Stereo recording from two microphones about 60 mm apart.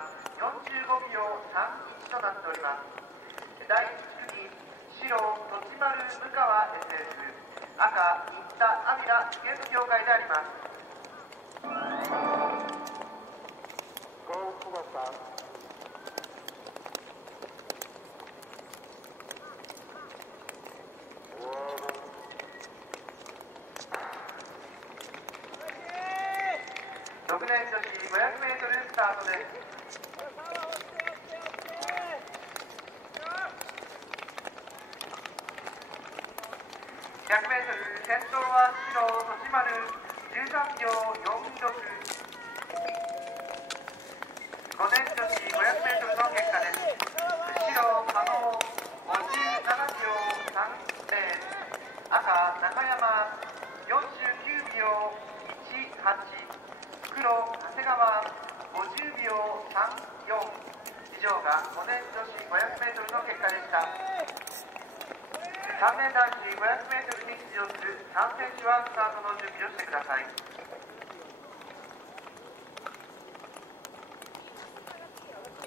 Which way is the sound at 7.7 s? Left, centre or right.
Right.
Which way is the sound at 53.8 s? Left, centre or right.
Right.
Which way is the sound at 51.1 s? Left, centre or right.
Right.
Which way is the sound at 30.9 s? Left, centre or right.
Centre.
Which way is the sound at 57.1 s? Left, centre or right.
Right.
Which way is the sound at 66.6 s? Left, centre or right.
Right.